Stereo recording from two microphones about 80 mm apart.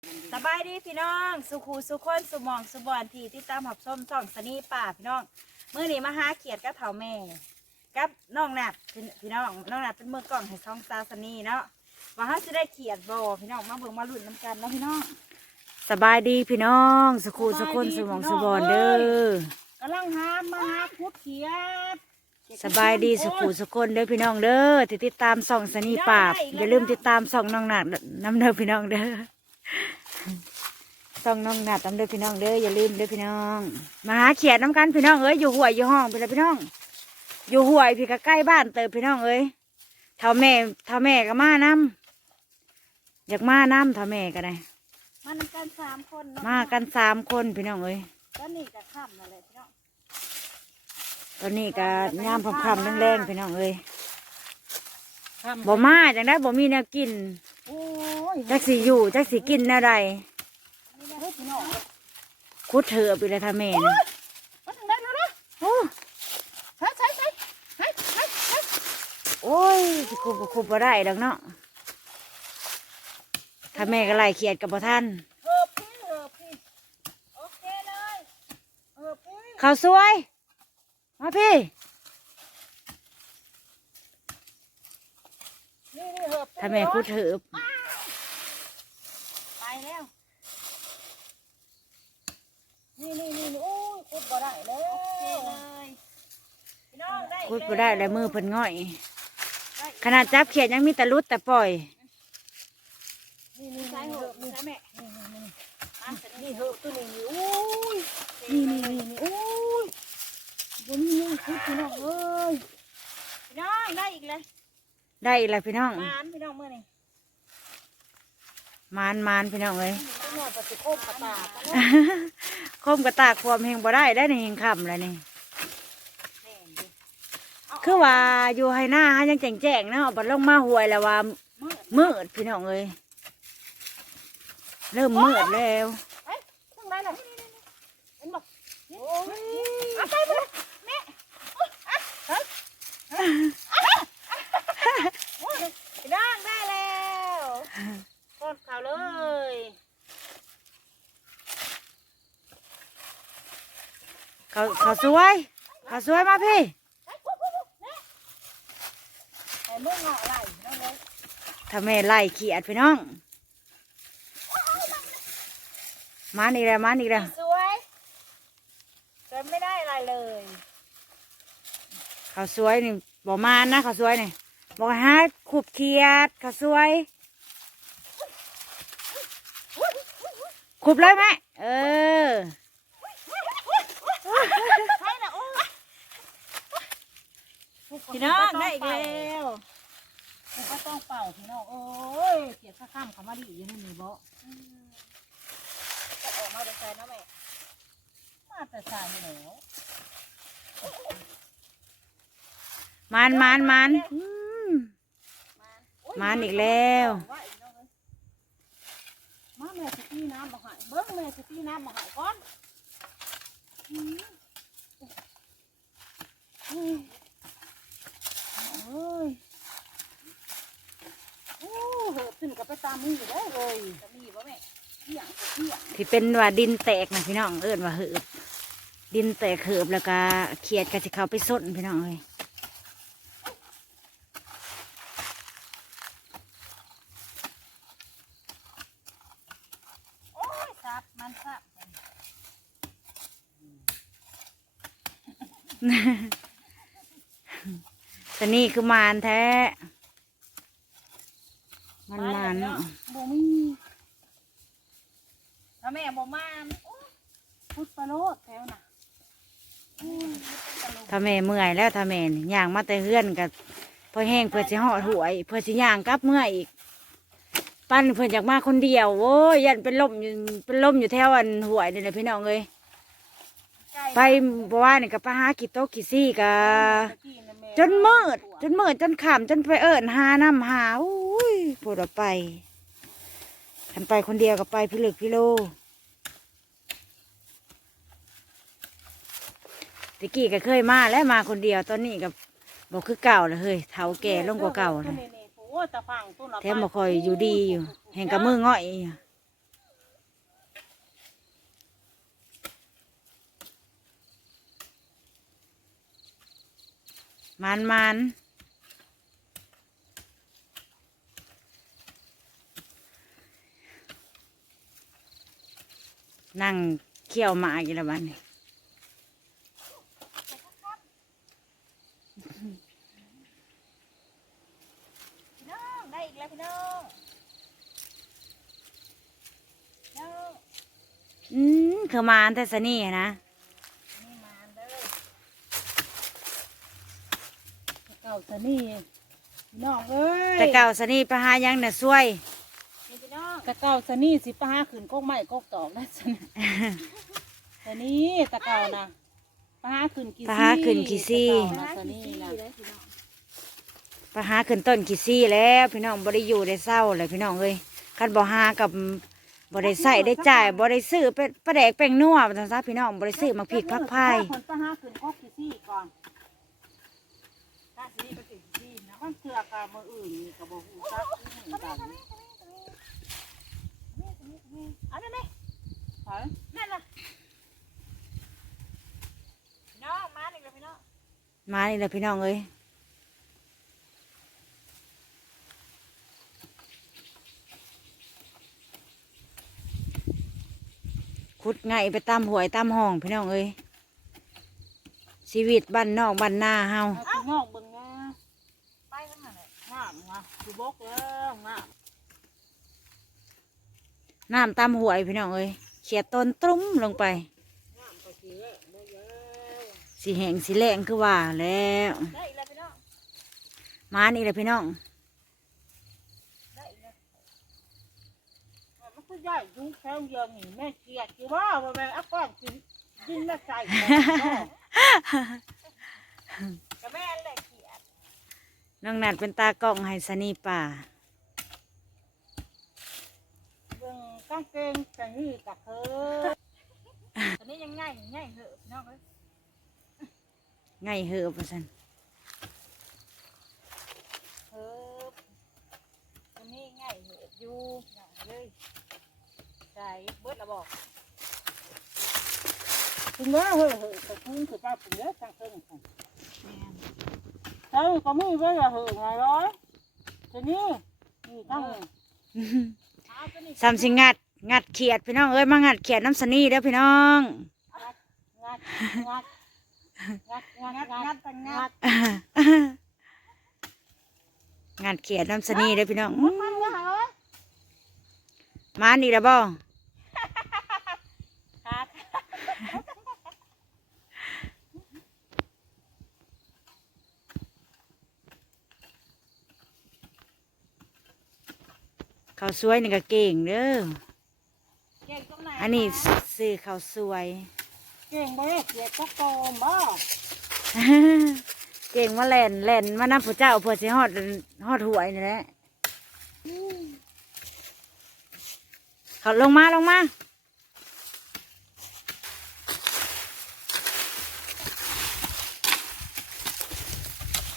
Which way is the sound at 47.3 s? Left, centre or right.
Centre.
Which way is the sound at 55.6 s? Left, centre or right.
Centre.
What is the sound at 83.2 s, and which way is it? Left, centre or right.
Crushing, right.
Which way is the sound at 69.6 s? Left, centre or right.
Centre.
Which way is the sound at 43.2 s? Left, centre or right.
Centre.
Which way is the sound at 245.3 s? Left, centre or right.
Centre.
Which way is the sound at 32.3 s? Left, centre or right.
Right.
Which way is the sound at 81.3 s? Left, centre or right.
Centre.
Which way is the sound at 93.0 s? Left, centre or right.
Right.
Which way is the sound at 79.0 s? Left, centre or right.
Centre.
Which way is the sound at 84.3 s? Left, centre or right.
Right.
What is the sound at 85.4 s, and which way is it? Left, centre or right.
Horse, right.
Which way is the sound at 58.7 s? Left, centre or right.
Right.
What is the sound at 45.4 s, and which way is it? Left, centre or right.
Speech, left.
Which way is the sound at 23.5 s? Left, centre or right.
Centre.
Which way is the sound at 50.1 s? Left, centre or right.
Centre.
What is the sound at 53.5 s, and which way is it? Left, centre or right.
Speech, centre.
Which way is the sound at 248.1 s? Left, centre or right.
Centre.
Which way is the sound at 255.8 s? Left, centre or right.
Centre.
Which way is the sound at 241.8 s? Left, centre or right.
Right.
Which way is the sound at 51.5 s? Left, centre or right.
Right.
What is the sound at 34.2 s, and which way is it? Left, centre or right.
Speech, centre.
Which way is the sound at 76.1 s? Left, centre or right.
Centre.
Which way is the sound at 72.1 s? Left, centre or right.
Centre.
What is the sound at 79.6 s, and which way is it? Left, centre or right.
Speech, centre.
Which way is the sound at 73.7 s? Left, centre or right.
Centre.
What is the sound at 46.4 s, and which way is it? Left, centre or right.
Speech, centre.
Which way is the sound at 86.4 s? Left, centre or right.
Centre.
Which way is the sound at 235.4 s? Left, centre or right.
Centre.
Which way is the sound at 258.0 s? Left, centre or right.
Centre.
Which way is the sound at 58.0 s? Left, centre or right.
Centre.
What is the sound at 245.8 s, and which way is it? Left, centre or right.
Speech, centre.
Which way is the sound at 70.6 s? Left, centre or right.
Centre.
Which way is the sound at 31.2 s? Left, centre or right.
Right.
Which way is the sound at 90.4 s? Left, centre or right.
Right.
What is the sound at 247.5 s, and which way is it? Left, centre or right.
Dog, centre.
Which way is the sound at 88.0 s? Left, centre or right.
Centre.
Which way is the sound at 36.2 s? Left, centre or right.
Right.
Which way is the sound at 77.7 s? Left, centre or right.
Centre.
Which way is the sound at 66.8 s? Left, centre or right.
Left.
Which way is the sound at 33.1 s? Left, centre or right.
Right.